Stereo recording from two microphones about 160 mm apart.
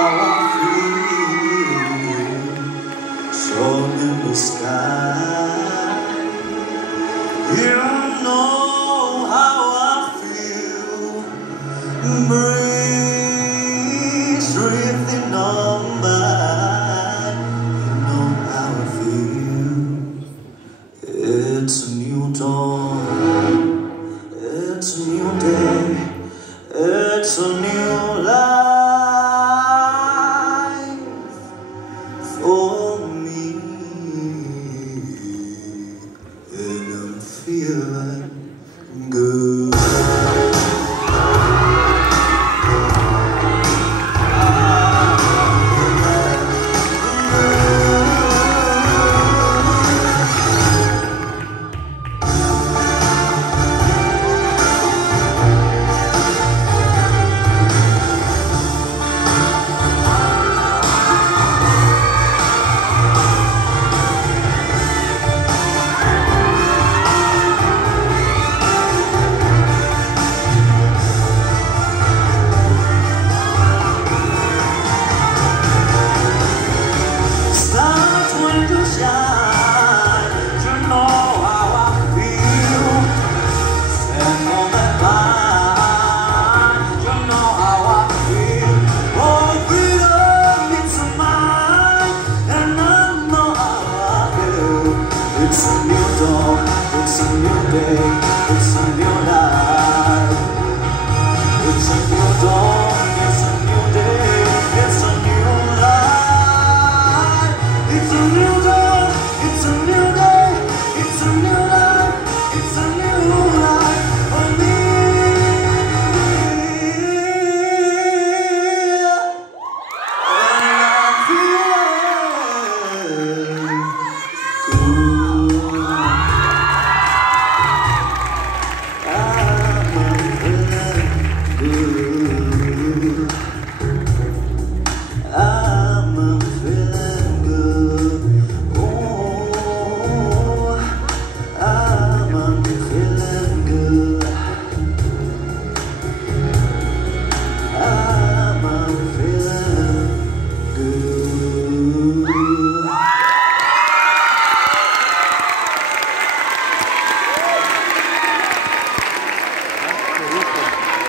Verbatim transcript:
Soul in the sky. You know how I feel. Breeze drifting on by. You know how I feel. It's a new dawn. It's a new day. It's a new life for me, and I'm feeling good. It's a new dawn, it's a new day, it's a new life. It's a new dawn, it's a new day, it's a new life. It's a new dawn, it's a new day, it's a new life. It's a new life for me.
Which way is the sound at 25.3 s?
25° left (ahead or behind).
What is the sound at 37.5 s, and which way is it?
Male singing, 25° left (ahead or behind).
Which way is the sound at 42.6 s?
25° left (ahead or behind).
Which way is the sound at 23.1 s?
25° left (ahead or behind).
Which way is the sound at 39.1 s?
25° left (ahead or behind).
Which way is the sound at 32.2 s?
25° left (ahead or behind).